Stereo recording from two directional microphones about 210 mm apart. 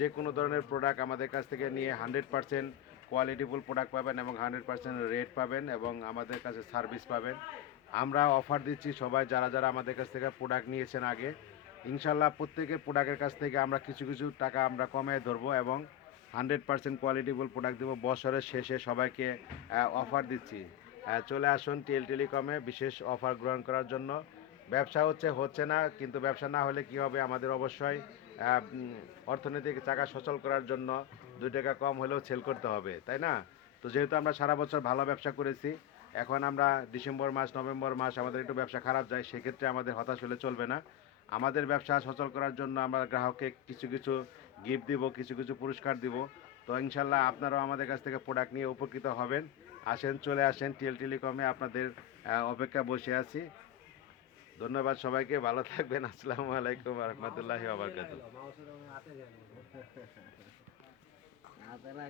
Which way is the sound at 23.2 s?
15° left (ahead or behind).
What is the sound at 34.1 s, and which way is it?
A man's voice, 40° left (ahead or behind).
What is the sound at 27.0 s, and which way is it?
A man's voice, 40° left (ahead or behind).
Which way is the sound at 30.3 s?
40° left (ahead or behind).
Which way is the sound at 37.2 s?
40° left (ahead or behind).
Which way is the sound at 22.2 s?
10° left (ahead or behind).